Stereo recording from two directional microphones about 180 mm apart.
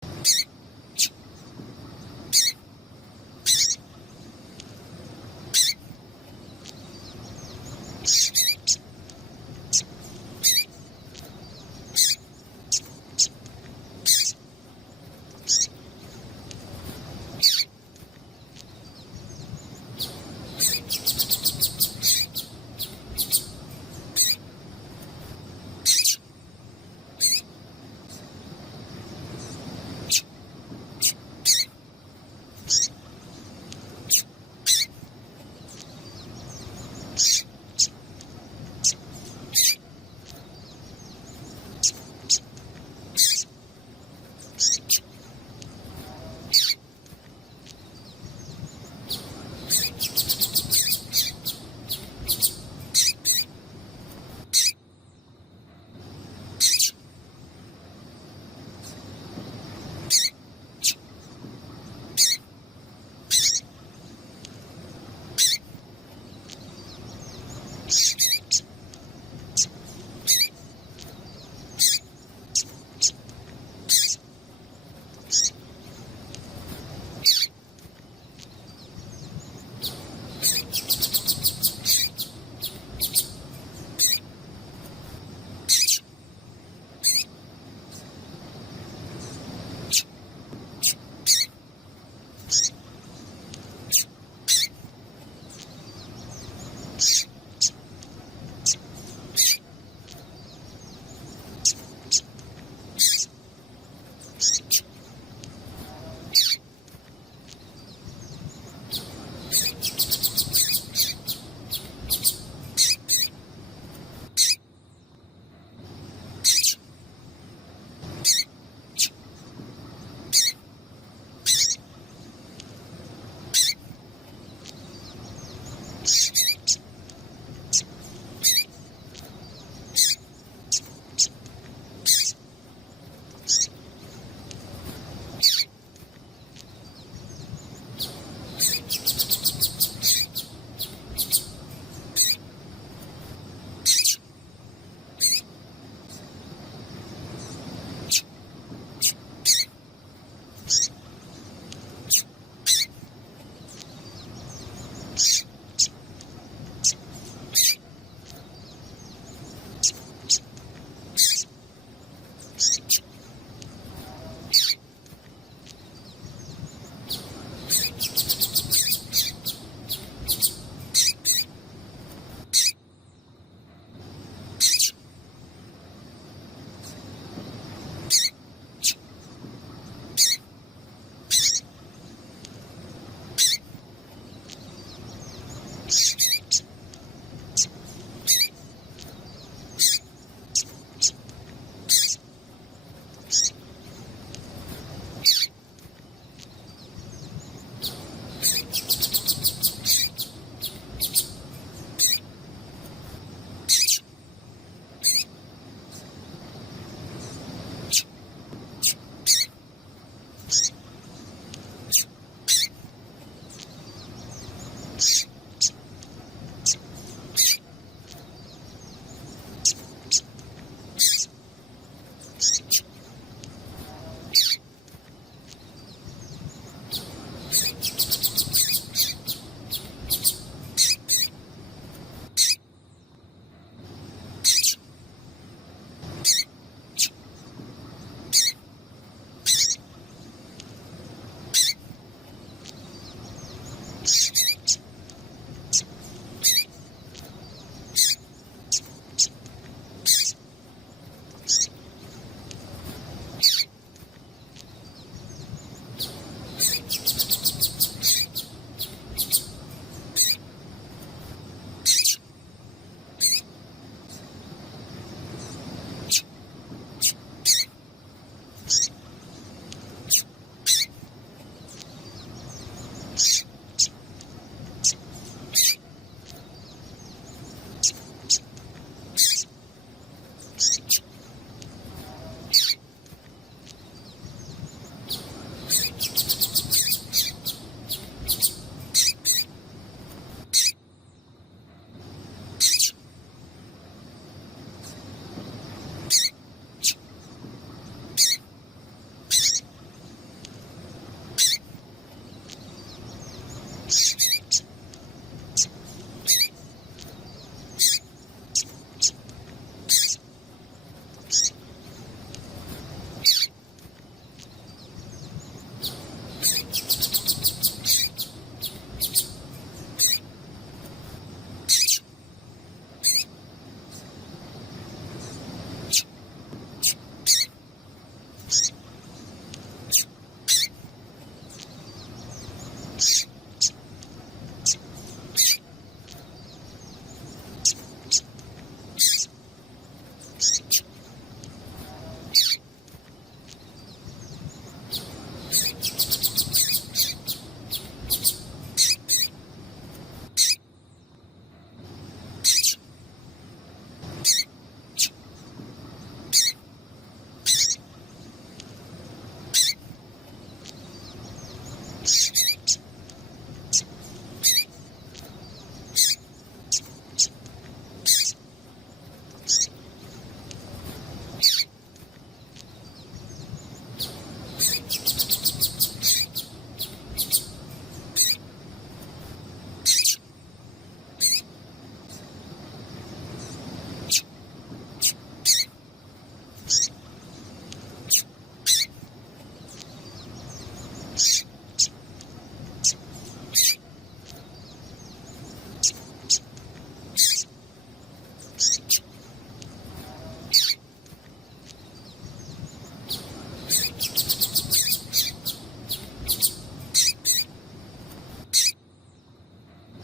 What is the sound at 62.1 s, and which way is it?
Rodents, centre (ahead or behind).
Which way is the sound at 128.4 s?
10° right (ahead or behind).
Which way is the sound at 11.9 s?
20° left (ahead or behind).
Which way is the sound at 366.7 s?
Centre (ahead or behind).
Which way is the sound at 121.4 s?
Centre (ahead or behind).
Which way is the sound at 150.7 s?
Centre (ahead or behind).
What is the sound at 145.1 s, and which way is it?
Mouse, 10° left (ahead or behind).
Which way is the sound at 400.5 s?
25° right (ahead or behind).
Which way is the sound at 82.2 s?
Centre (ahead or behind).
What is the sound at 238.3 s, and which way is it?
Rodents, centre (ahead or behind).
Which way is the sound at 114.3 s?
Centre (ahead or behind).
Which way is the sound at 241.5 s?
Centre (ahead or behind).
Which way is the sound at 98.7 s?
Centre (ahead or behind).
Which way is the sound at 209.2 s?
Centre (ahead or behind).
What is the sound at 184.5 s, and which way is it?
Bird, centre (ahead or behind).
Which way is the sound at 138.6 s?
10° left (ahead or behind).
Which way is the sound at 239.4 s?
Centre (ahead or behind).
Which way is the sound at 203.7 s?
Centre (ahead or behind).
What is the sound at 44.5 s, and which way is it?
Owl, centre (ahead or behind).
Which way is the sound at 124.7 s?
Centre (ahead or behind).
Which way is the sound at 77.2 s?
25° right (ahead or behind).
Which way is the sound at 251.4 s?
Centre (ahead or behind).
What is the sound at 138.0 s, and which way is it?
Bird, centre (ahead or behind).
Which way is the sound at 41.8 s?
Centre (ahead or behind).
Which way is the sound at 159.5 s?
Centre (ahead or behind).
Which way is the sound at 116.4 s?
Centre (ahead or behind).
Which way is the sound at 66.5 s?
Centre (ahead or behind).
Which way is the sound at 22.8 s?
Centre (ahead or behind).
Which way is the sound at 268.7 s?
Centre (ahead or behind).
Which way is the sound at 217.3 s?
10° right (ahead or behind).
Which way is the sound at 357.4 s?
Centre (ahead or behind).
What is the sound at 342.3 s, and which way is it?
Owl, 25° right (ahead or behind).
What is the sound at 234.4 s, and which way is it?
Mouse, centre (ahead or behind).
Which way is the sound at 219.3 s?
Centre (ahead or behind).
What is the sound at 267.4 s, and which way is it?
Rodents, centre (ahead or behind).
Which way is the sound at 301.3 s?
Centre (ahead or behind).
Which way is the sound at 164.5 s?
25° right (ahead or behind).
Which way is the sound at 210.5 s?
Centre (ahead or behind).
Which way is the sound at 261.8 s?
Centre (ahead or behind).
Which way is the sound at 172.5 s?
Centre (ahead or behind).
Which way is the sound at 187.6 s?
Centre (ahead or behind).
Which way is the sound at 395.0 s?
Centre (ahead or behind).